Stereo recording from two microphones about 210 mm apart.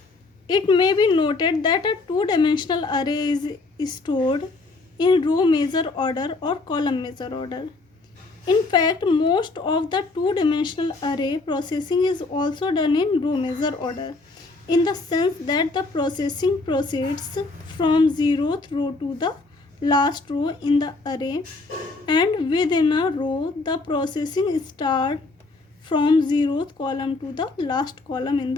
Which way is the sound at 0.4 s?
20° left (ahead or behind).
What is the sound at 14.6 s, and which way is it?
A woman's voice, 20° left (ahead or behind).